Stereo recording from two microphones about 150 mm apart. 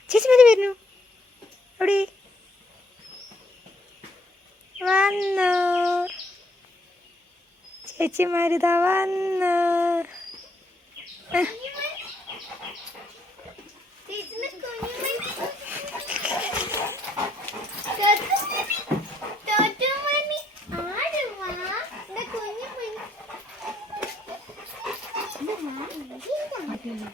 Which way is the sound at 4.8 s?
10° right (ahead or behind).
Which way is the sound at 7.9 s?
15° right (ahead or behind).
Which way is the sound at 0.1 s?
5° right (ahead or behind).